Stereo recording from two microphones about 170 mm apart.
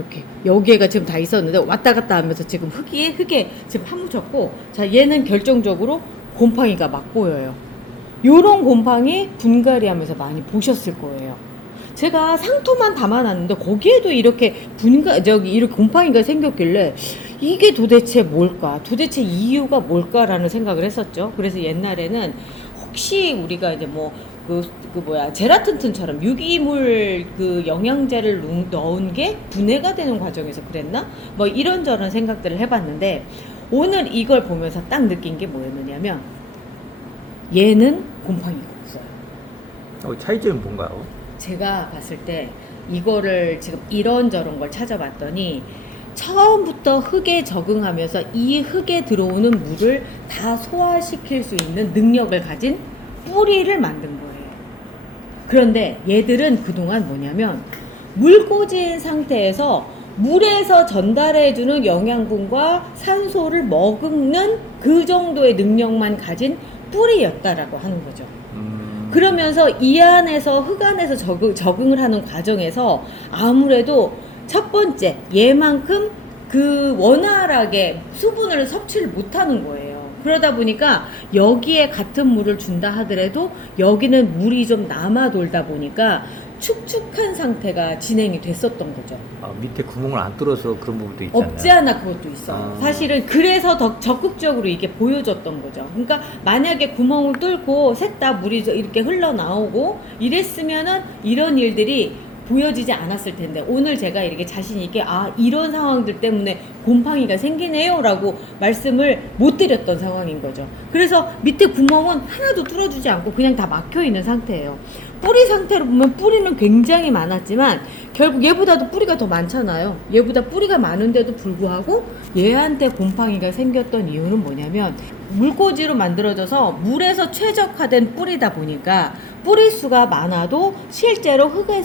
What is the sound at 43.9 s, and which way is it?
A woman's voice, 45° left (ahead or behind).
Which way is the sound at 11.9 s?
45° left (ahead or behind).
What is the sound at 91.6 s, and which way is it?
A woman's voice, 50° left (ahead or behind).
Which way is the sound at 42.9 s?
50° left (ahead or behind).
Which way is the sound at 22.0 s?
40° left (ahead or behind).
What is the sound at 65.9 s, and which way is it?
A woman's voice, 40° left (ahead or behind).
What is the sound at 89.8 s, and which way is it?
Speech, 20° right (ahead or behind).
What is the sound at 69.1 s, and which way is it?
A woman's voice, 40° left (ahead or behind).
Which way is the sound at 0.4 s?
60° left (ahead or behind).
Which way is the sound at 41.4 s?
50° left (ahead or behind).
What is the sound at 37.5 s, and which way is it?
Speech, 50° left (ahead or behind).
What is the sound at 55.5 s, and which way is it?
A woman's voice, 45° left (ahead or behind).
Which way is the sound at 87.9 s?
50° left (ahead or behind).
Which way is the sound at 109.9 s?
45° left (ahead or behind).